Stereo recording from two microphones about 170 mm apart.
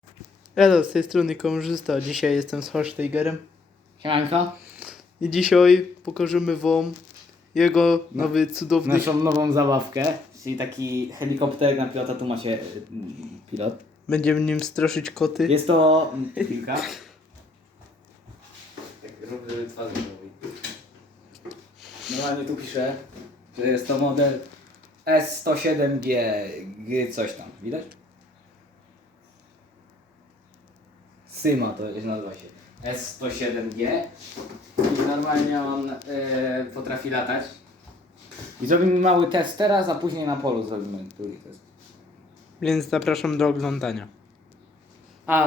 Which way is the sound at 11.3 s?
35° right (ahead or behind).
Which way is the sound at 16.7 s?
Centre (ahead or behind).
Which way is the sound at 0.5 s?
Centre (ahead or behind).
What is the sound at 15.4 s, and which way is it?
Speech, 35° right (ahead or behind).